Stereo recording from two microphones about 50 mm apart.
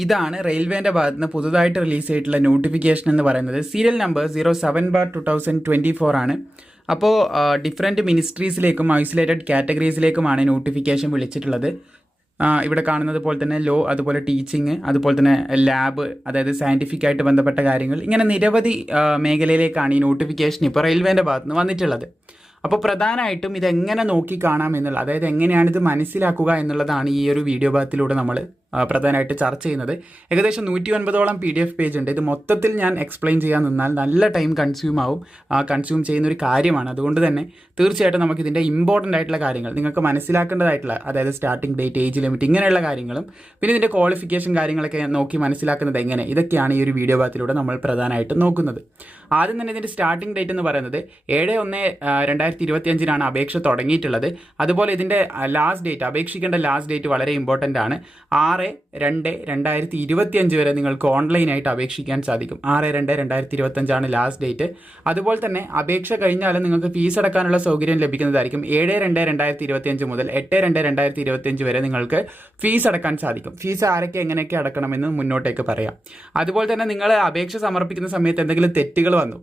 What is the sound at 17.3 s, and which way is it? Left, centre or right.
Speech, right.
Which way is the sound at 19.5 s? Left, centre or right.
Right.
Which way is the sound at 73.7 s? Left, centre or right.
Right.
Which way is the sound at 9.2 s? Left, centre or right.
Right.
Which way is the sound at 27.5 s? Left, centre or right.
Centre.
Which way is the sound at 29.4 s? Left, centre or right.
Right.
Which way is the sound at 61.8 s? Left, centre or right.
Centre.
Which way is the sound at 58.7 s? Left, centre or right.
Right.